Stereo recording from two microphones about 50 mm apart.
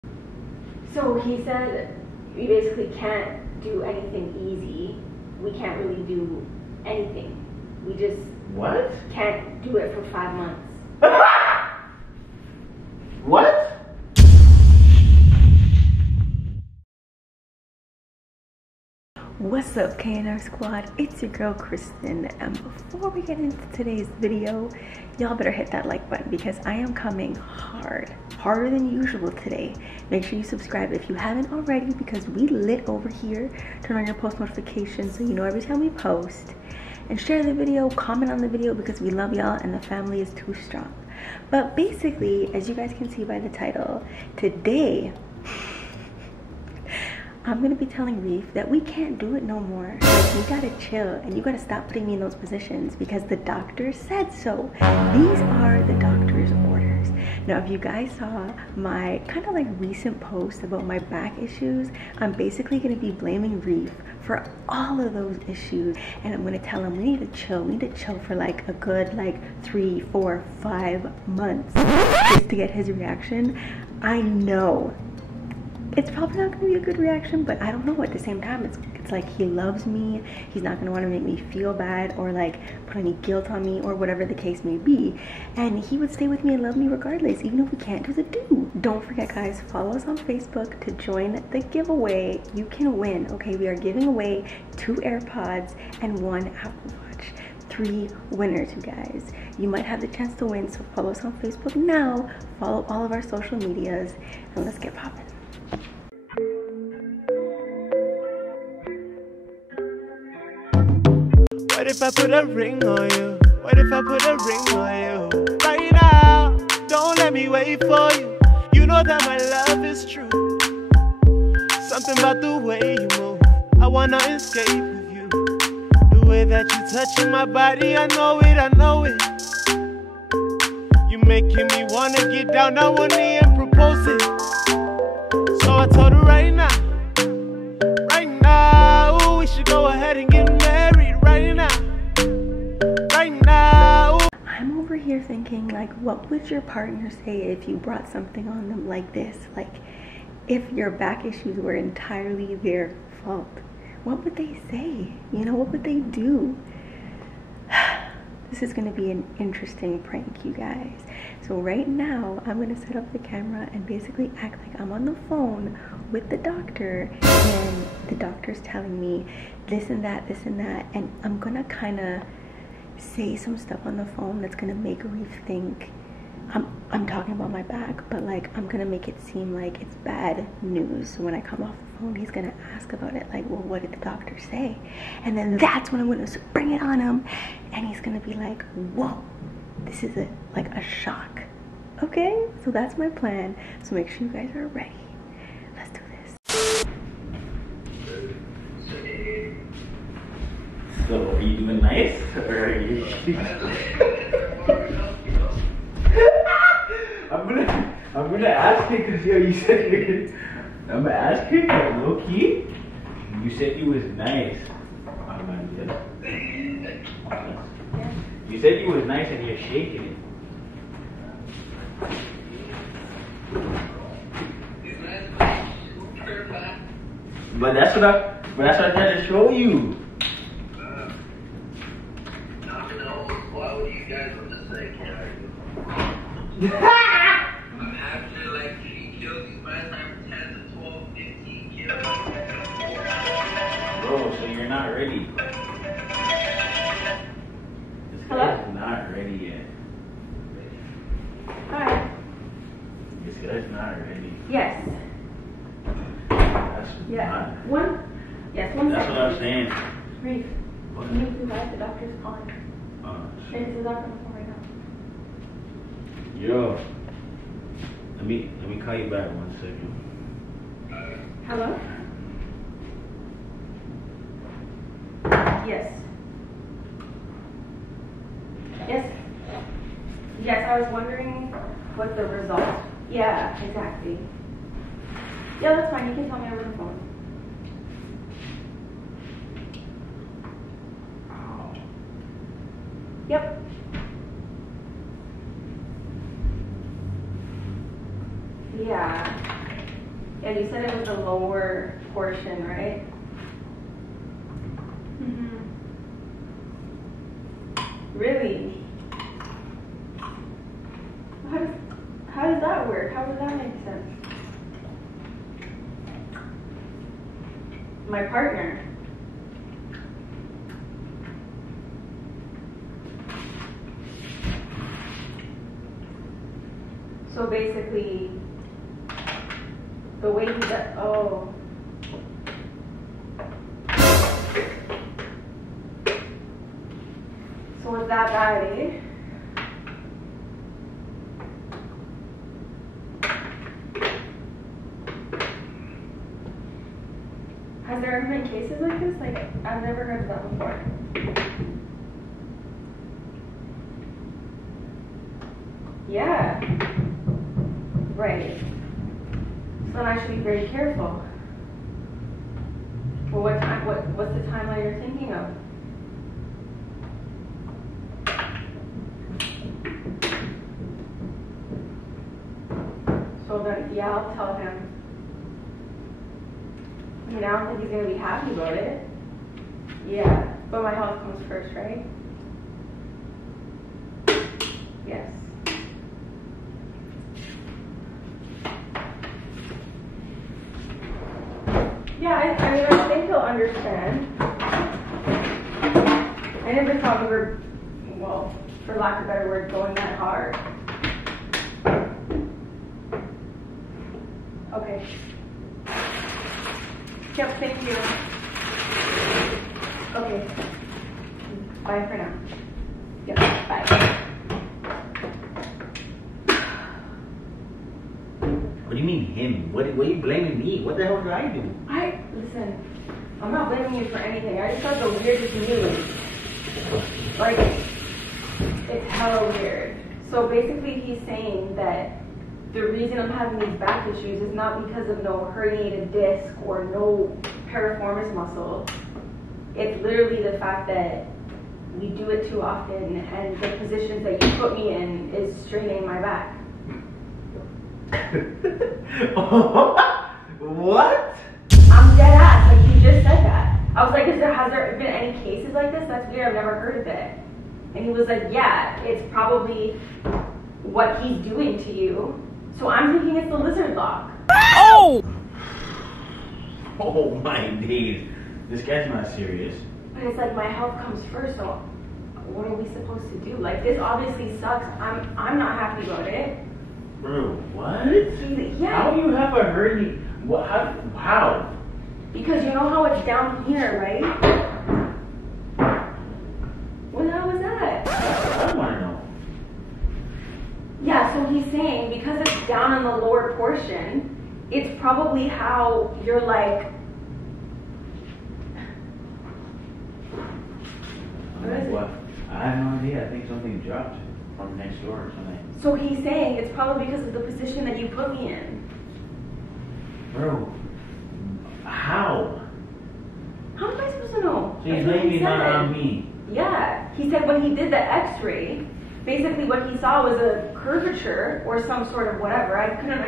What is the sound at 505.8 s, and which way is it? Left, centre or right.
A woman's voice, right.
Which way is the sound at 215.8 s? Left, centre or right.
Left.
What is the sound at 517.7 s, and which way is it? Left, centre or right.
A woman's voice, left.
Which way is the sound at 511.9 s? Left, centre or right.
Left.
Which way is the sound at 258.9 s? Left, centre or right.
Left.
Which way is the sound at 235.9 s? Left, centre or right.
Left.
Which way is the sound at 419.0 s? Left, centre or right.
Left.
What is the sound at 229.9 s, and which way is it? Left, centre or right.
Tap, left.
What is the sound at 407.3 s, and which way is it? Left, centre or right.
A woman's voice, left.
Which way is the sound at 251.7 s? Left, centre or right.
Left.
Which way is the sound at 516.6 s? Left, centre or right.
Left.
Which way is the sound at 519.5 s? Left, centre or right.
Left.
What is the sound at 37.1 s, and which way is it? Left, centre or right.
A woman's voice, centre.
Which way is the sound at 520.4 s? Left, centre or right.
Right.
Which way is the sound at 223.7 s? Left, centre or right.
Left.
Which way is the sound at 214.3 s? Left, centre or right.
Left.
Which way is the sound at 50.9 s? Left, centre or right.
Centre.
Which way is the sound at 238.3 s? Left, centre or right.
Left.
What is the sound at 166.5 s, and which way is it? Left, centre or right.
Music, centre.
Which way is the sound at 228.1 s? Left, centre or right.
Right.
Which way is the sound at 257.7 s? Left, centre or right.
Right.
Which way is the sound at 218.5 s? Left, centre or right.
Left.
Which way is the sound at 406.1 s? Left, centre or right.
Left.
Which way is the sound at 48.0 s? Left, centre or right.
Left.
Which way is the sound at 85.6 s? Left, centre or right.
Centre.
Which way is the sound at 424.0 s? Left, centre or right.
Left.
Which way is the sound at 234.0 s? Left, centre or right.
Left.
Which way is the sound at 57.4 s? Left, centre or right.
Centre.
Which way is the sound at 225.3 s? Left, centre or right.
Left.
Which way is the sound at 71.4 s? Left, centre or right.
Centre.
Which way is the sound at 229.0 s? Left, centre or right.
Left.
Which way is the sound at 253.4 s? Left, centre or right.
Left.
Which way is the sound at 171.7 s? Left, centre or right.
Centre.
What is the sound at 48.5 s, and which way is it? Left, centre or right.
A woman's voice, centre.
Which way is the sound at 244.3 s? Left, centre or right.
Left.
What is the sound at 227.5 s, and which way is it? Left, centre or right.
Speech, left.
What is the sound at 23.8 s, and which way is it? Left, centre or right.
A woman's voice, centre.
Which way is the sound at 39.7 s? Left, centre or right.
Centre.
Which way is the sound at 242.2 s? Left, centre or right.
Left.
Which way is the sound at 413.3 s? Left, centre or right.
Left.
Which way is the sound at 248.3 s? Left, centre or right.
Left.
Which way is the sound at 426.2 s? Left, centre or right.
Left.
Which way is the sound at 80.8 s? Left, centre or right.
Centre.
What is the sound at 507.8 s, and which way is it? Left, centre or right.
A woman's voice, right.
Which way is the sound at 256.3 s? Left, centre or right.
Left.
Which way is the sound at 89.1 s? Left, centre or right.
Centre.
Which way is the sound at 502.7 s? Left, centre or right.
Right.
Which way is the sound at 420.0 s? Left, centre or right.
Left.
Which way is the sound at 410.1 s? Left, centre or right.
Left.